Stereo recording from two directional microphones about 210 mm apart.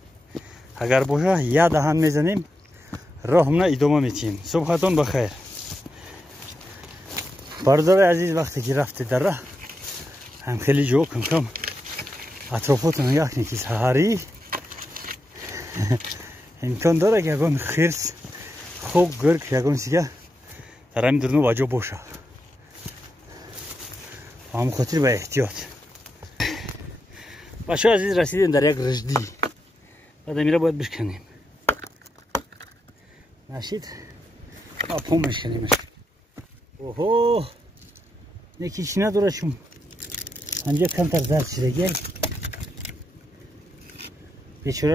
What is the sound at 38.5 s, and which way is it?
Speech, 15° right (ahead or behind).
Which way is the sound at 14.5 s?
40° right (ahead or behind).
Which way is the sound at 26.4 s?
Centre (ahead or behind).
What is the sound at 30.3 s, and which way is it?
Speech, 5° left (ahead or behind).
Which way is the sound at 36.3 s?
20° right (ahead or behind).